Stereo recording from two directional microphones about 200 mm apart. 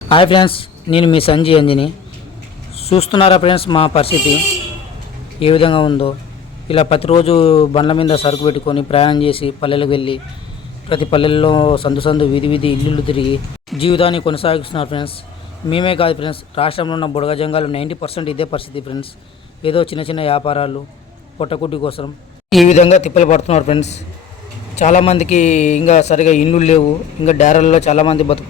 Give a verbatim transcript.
Hi friends, నేను మీ సంజయ్ అంజిని. చూస్తున్నారా friends మా పరిస్థితి ఏ విధంగా ఉందో. ఇలా ప్రతిరోజు బండ్ల మీద సరుకు పెట్టుకొని ప్రయాణం చేసి పల్లెలకు వెళ్ళి ప్రతి పల్లెల్లో సందు సందు వీధి వీధి ఇల్లు తిరిగి జీవితాన్ని కొనసాగిస్తున్నారు ఫ్రెండ్స్. మేమే కాదు ఫ్రెండ్స్, రాష్ట్రంలో ఉన్న బుడగ జంగాలు నైంటీ పర్సెంట్ ఇదే పరిస్థితి ఫ్రెండ్స్. ఏదో చిన్న చిన్న వ్యాపారాలు పొట్టకుడ్డి కోసం ఈ విధంగా తిప్పలు పడుతున్నారు ఫ్రెండ్స్. చాలామందికి ఇంకా సరిగా ఇండ్లు లేవు, ఇంకా డేరాల్లో చాలామంది బతుకు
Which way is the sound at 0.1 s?
25° left (ahead or behind).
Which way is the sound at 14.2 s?
30° left (ahead or behind).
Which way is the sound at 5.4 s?
30° left (ahead or behind).